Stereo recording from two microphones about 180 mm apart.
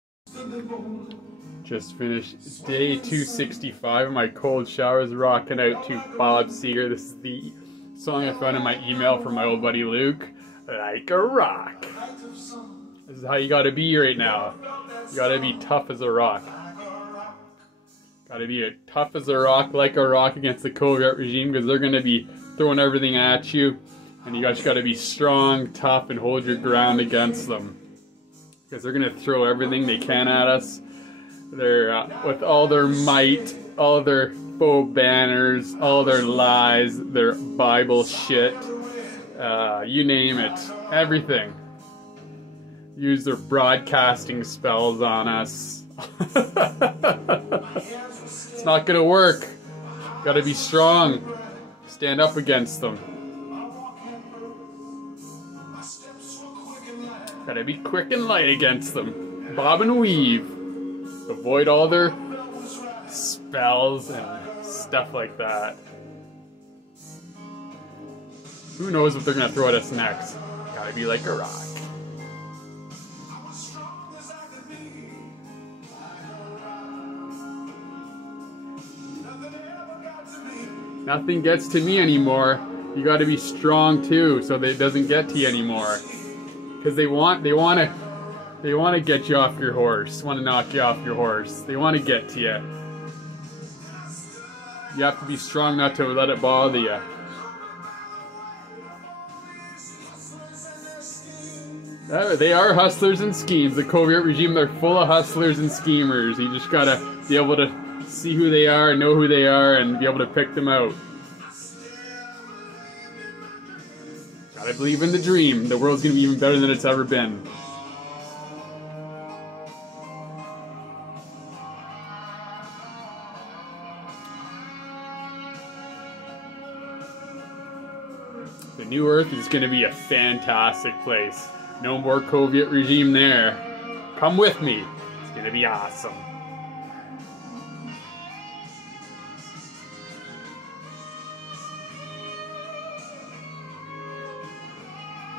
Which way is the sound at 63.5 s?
25° left (ahead or behind).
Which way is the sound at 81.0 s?
20° left (ahead or behind).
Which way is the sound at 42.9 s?
25° left (ahead or behind).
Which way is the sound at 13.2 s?
25° left (ahead or behind).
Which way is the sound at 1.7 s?
20° left (ahead or behind).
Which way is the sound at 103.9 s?
25° left (ahead or behind).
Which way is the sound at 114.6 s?
20° left (ahead or behind).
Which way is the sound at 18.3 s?
25° left (ahead or behind).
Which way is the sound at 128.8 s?
25° left (ahead or behind).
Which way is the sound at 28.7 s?
25° left (ahead or behind).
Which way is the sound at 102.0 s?
25° left (ahead or behind).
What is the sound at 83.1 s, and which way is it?
Speech, 20° left (ahead or behind).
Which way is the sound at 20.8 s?
25° left (ahead or behind).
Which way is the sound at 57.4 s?
20° left (ahead or behind).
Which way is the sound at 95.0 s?
20° left (ahead or behind).